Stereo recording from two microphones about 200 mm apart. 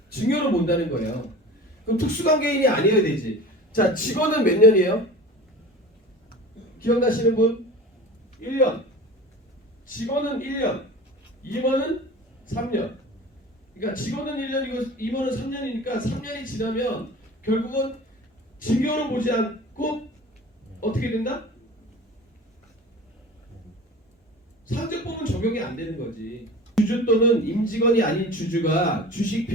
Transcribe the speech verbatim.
증여로 본다는 거예요. 그럼 특수관계인이 아니어야 되지. 자, 직원은 몇 년이에요? 기억나시는 분? 일 년. 직원은 일 년. 임원은 삼 년. 그러니까 직원은 일 년이고 임원은 삼 년이니까 삼 년이 지나면 결국은 증여로 보지 않고 어떻게 된다? 상대법은 적용이 안 되는 거지. 주주 또는 임직원이 아닌 주주가 주식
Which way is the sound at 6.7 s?
45° left (ahead or behind).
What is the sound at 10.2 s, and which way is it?
A man's voice, 45° left (ahead or behind).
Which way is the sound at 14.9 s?
45° left (ahead or behind).